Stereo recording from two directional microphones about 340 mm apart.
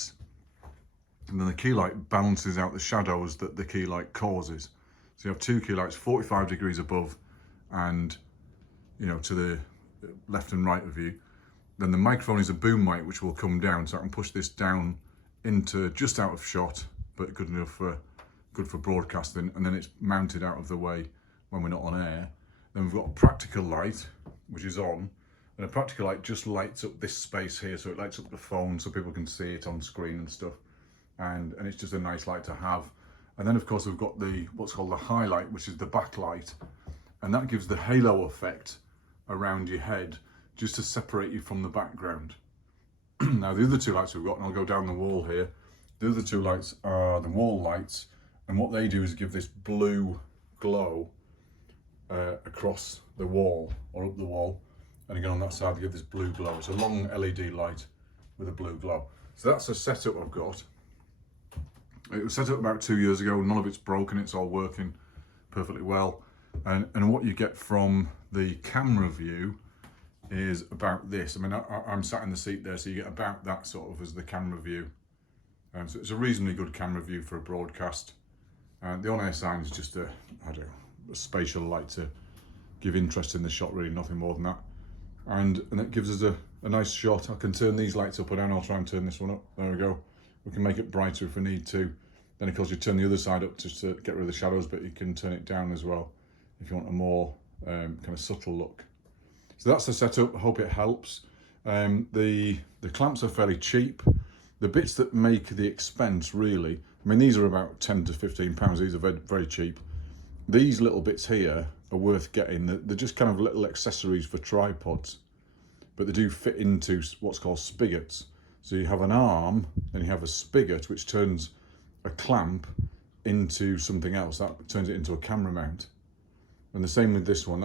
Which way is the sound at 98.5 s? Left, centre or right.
Right.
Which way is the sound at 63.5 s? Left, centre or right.
Centre.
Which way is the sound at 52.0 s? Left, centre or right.
Centre.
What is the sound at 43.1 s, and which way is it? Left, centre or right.
Speech, centre.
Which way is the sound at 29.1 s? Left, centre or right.
Centre.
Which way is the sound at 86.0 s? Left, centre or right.
Centre.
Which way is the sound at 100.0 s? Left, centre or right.
Centre.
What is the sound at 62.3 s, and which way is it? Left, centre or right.
Speech, centre.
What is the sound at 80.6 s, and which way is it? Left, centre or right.
Speech, centre.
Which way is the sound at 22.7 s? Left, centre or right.
Centre.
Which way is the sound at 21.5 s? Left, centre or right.
Centre.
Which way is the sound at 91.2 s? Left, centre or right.
Centre.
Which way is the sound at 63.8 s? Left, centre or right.
Centre.